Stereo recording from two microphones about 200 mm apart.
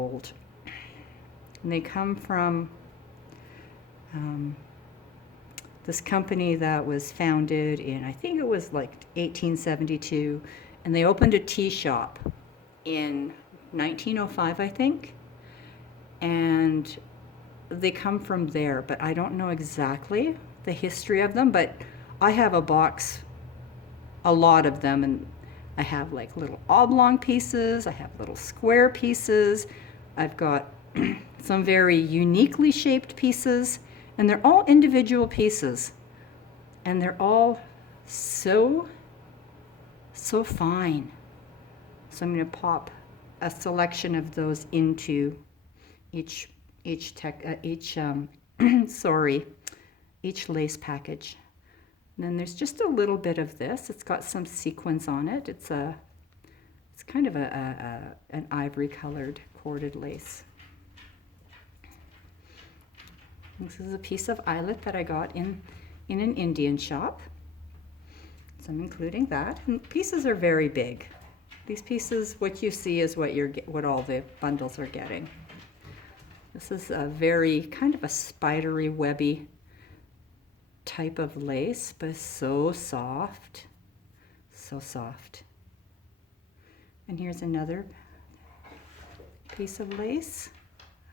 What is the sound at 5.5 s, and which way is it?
Speech, 50° left (ahead or behind).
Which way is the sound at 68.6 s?
50° left (ahead or behind).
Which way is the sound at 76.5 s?
50° left (ahead or behind).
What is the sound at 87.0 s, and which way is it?
Speech, 50° left (ahead or behind).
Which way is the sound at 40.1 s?
50° left (ahead or behind).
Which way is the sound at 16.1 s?
55° left (ahead or behind).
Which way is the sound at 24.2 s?
50° left (ahead or behind).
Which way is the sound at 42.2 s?
50° left (ahead or behind).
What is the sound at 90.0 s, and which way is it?
Speech, 50° left (ahead or behind).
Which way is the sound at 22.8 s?
50° left (ahead or behind).